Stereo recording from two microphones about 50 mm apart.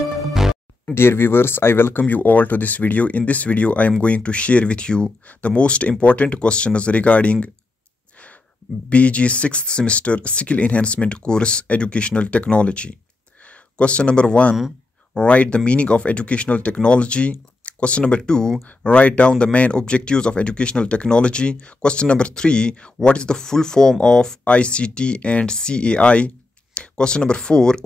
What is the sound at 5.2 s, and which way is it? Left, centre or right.
Speech, left.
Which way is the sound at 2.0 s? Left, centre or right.
Left.